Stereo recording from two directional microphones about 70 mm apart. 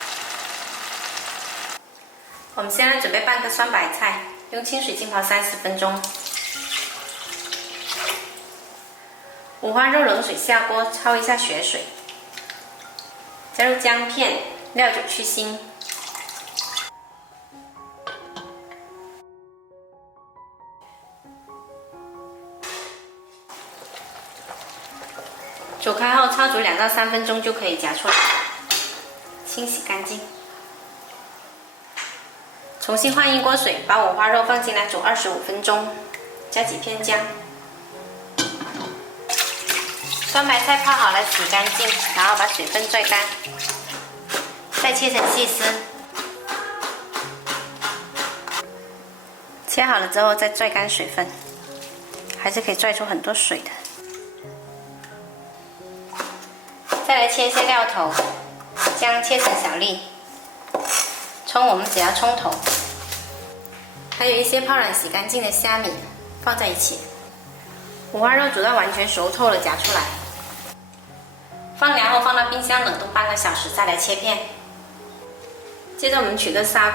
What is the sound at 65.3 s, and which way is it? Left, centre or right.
A woman's voice, left.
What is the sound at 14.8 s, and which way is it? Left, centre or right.
A woman's voice, right.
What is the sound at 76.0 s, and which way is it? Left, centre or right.
A woman's voice, right.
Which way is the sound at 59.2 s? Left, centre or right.
Centre.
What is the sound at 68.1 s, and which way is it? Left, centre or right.
A woman's voice, right.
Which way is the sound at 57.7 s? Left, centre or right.
Centre.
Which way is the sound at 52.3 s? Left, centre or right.
Right.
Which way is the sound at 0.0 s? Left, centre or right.
Centre.